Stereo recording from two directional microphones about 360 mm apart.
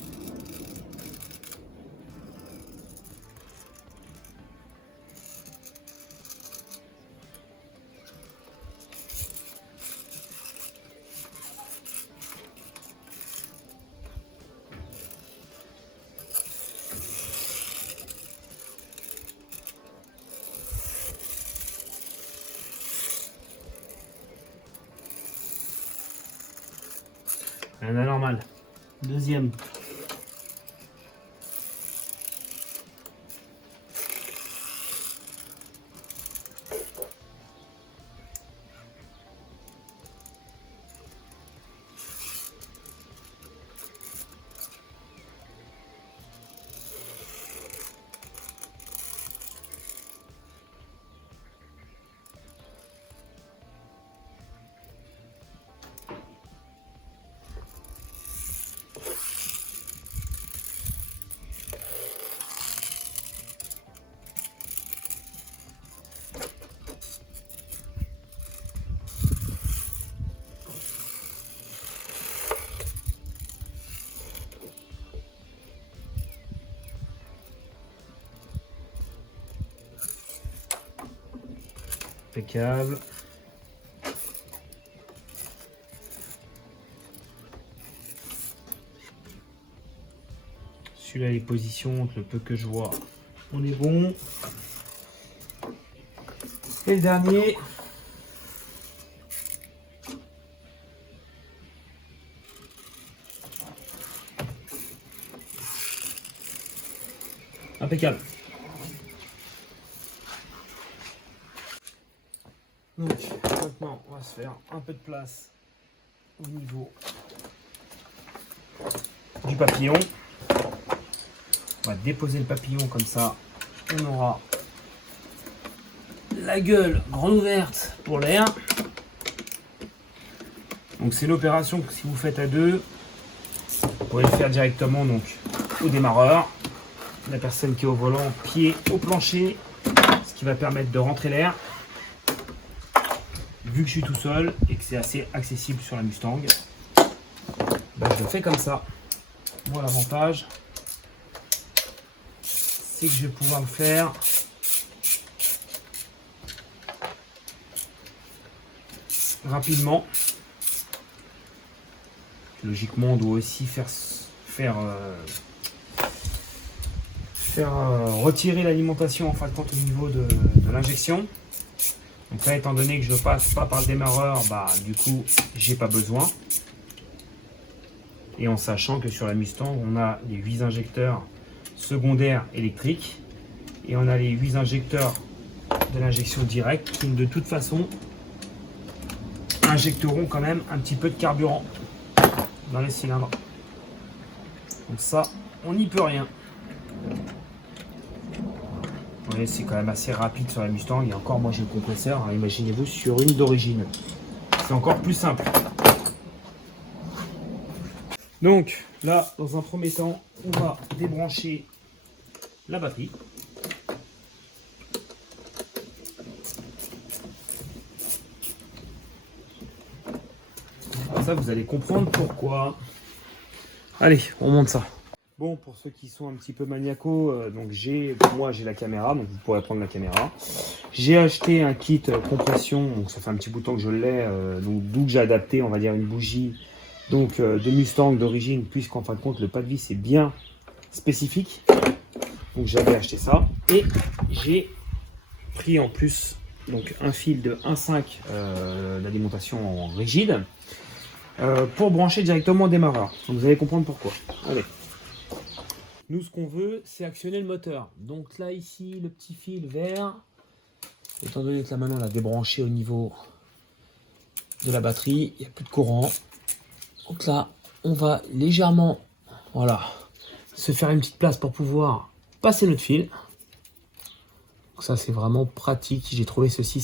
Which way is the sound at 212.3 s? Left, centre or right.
Centre.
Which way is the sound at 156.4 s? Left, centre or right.
Centre.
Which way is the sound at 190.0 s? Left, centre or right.
Centre.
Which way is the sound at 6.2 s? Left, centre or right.
Centre.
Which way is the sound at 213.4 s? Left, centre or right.
Centre.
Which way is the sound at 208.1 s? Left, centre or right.
Right.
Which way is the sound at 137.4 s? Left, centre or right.
Centre.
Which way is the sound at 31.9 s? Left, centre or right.
Centre.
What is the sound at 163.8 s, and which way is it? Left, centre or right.
Speech, centre.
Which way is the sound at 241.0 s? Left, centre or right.
Centre.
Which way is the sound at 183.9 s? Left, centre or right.
Centre.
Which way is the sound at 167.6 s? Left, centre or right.
Centre.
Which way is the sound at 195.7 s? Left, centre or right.
Centre.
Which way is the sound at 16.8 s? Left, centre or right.
Centre.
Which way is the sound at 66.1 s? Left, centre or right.
Centre.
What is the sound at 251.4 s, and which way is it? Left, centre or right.
Speech, centre.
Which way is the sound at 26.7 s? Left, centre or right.
Centre.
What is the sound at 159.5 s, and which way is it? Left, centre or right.
Speech, centre.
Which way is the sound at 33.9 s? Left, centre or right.
Centre.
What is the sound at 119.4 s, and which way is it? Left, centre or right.
Speech, centre.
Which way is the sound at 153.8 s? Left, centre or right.
Centre.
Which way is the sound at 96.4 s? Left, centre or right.
Centre.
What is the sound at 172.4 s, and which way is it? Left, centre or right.
Speech, centre.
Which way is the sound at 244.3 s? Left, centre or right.
Centre.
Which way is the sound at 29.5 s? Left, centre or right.
Centre.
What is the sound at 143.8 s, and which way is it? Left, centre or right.
Speech, centre.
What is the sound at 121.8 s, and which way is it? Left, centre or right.
Speech, centre.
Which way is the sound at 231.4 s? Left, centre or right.
Centre.